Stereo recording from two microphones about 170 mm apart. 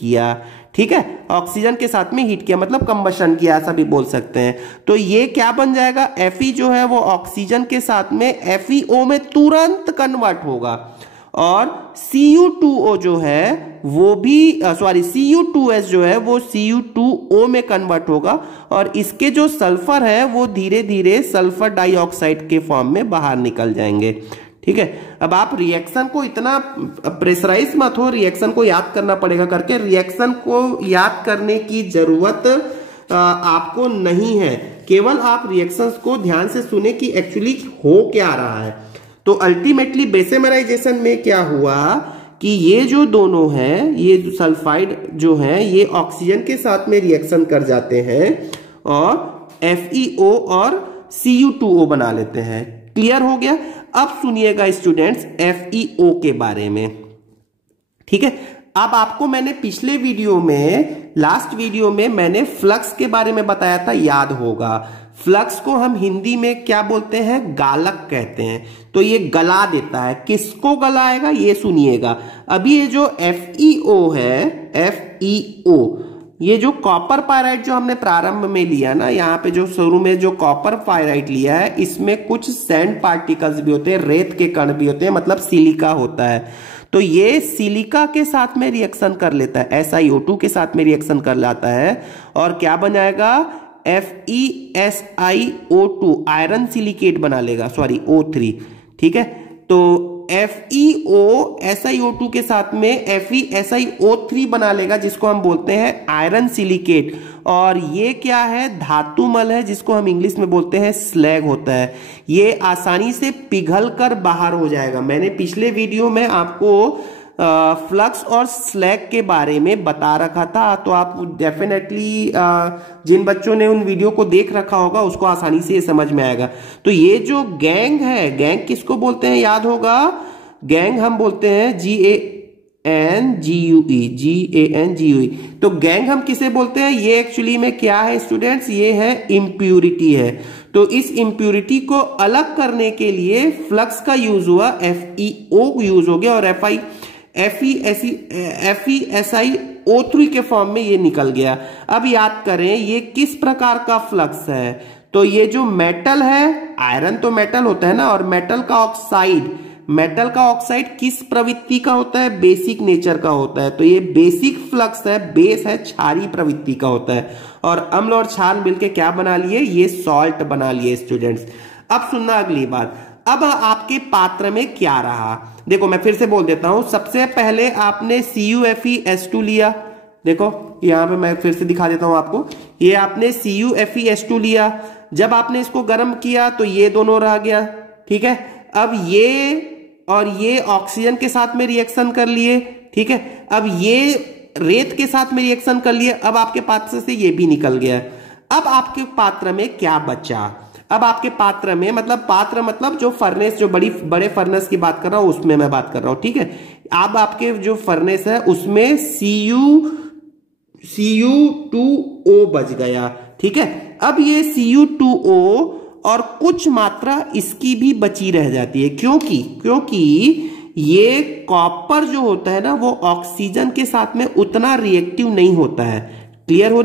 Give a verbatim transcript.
किया, ठीक है, ऑक्सीजन के साथ में हीट किया, मतलब कंबशन किया, ऐसा भी बोल सकते हैं। तो ये क्या बन जाएगा, Fe जो है वो ऑक्सीजन के साथ में एफ ई ओ में तुरंत कन्वर्ट होगा, और सी यू टू ओ जो है वो भी sorry C you to S जो है वो सी यू टू ओ में कन्वर्ट होगा, और इसके जो सल्फर है वो धीरे धीरे सल्फर डाइऑक्साइड के फॉर्म में बाहर निकल जाएंगे, ठीक है। अब आप रिएक्शन को इतना प्रेशराइज मत हो, रिएक्शन को याद करना पड़ेगा करके, रिएक्शन को याद करने की जरूरत आपको नहीं है, केवल आप रिएक्शंस को ध्यान से सुने कि एक्चुअली हो क्या रहा है। तो अल्टीमेटली बेसेमराइजेशन में क्या हुआ कि ये जो दोनों हैं, ये सल्फाइड जो है ये ऑक्सीजन के साथ में रिएक्शन कर जाते हैं और एफ ई ओ और सी यू टू ओ बना लेते हैं। क्लियर हो गया। अब सुनिएगा स्टूडेंट्स एफ ई ओ के बारे में, ठीक है। अब आपको मैंने पिछले वीडियो में, लास्ट वीडियो में मैंने फ्लक्स के बारे में बताया था, याद होगा। फ्लक्स को हम हिंदी में क्या बोलते हैं, गालक कहते हैं। तो ये गला देता है, किसको गलाएगा ये सुनिएगा। अभी ये जो एफ ई ओ है, एफ ई ओ, ये जो कॉपर पायराइड जो हमने प्रारंभ में लिया ना, यहाँ पे जो शुरू में जो कॉपर पायराइड लिया है, इसमें कुछ सैंड पार्टिकल्स भी होते हैं, रेत के कण भी होते हैं, मतलब सिलिका होता है। तो ये सिलिका के साथ में रिएक्शन कर लेता है, एस आई ओ टू के साथ में रिएक्शन कर लाता है, और क्या बन जाएगा, F E S I O two, iron silicate बना लेगा, सॉरी ओ थ्री, ठीक है। तो F E O S I O two के साथ में F E S I O three बना लेगा, जिसको हम बोलते हैं आयरन सिलिकेट, और ये क्या है, धातुमल है, जिसको हम इंग्लिश में बोलते हैं स्लैग होता है। ये आसानी से पिघल कर बाहर हो जाएगा। मैंने पिछले वीडियो में आपको फ्लक्स और स्लैग के बारे में बता रखा था, तो आप डेफिनेटली जिन बच्चों ने उन वीडियो को देख रखा होगा उसको आसानी से ये समझ में आएगा। तो ये जो गैंग है, गैंग किसको बोलते हैं, याद होगा, गैंग हम बोलते हैं जी A N G you E, ji A N G you ई। तो गैंग हम किसे बोलते हैं, ये एक्चुअली में क्या है स्टूडेंट्स, ये है इम्प्यूरिटी है। तो इस इम्प्यूरिटी को अलग करने के लिए फ्लक्स का यूज हुआ, एफ ई ओ यूज हो गया, और F I F E F E S I O three के फॉर्म में ये निकल गया। अब याद करें ये किस प्रकार का फ्लक्स है, तो ये जो मेटल है, आयरन तो मेटल होता है ना, और मेटल का ऑक्साइड, मेटल का ऑक्साइड किस प्रवृत्ति का होता है, बेसिक नेचर का होता है। तो ये बेसिक फ्लक्स है, बेस है, क्षारीय प्रवृत्ति का होता है, और अम्ल और क्षार मिलके क्या बना लिए, ये सॉल्ट बना लिए स्टूडेंट्स। अब सुनना अगली बात, अब आपके पात्र में क्या रहा, देखो मैं फिर से बोल देता हूं। सबसे पहले आपने सी U F E S to लिया, देखो यहां पे मैं फिर से दिखा देता हूं आपको, ये आपने सी U F E S to लिया। जब आपने इसको गर्म किया तो ये दोनों रह गया, ठीक है। अब ये और ये ऑक्सीजन के साथ में रिएक्शन कर लिए, ठीक है। अब ये रेत के साथ में रिएक्शन कर लिए, अब आपके पात्र से ये भी निकल गया। अब आपके पात्र में क्या बचा, अब आपके पात्र में, मतलब पात्र मतलब जो फर्नेस, जो बड़ी बड़े फर्नेस की बात कर रहा हूं उसमें मैं बात कर रहा हूं, ठीक है। अब आपके जो फर्नेस है उसमें सी you see you two O बच गया, ठीक है। अब ये सी यू टू ओ और कुछ मात्रा इसकी भी बची रह जाती है, क्योंकि क्योंकि ये कॉपर जो होता है ना वो ऑक्सीजन के साथ में उतना रिएक्टिव नहीं होता है। क्लियर हो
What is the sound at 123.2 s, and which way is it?
A man's voice, 15° right (ahead or behind).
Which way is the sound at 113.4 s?
40° right (ahead or behind).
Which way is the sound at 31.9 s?
40° right (ahead or behind).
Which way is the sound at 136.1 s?
30° right (ahead or behind).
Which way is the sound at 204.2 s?
35° right (ahead or behind).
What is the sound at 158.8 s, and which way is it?
A woman's voice, 30° right (ahead or behind).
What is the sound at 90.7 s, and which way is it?
Speech, 45° right (ahead or behind).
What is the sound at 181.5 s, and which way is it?
Speech, 30° right (ahead or behind).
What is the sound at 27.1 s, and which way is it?
Speech, 35° right (ahead or behind).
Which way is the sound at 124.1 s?
35° right (ahead or behind).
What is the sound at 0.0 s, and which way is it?
A man's voice, 40° right (ahead or behind).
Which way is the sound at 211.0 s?
45° right (ahead or behind).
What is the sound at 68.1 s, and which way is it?
Speech, 40° right (ahead or behind).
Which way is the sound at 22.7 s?
45° right (ahead or behind).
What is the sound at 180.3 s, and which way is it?
A man's voice, 35° right (ahead or behind).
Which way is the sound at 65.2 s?
40° right (ahead or behind).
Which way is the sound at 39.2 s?
20° right (ahead or behind).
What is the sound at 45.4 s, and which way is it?
Speech, 35° right (ahead or behind).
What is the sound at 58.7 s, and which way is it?
Speech, 30° right (ahead or behind).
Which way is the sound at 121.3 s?
25° right (ahead or behind).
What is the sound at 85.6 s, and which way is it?
A woman's voice, 45° right (ahead or behind).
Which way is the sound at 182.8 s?
40° right (ahead or behind).